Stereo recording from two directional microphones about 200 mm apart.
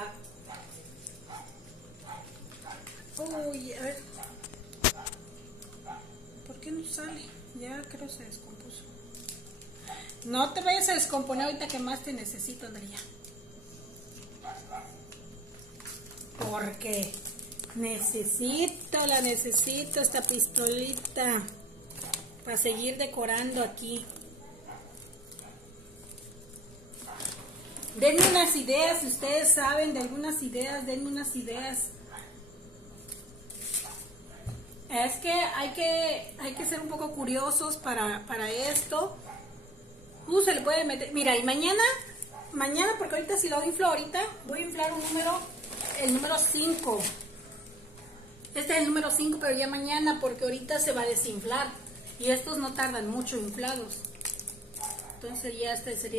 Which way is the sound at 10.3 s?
Centre (ahead or behind).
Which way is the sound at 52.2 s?
10° left (ahead or behind).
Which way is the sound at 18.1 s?
25° right (ahead or behind).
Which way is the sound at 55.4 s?
5° left (ahead or behind).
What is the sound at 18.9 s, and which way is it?
A woman's voice, 40° right (ahead or behind).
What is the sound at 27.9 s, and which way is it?
A woman's voice, centre (ahead or behind).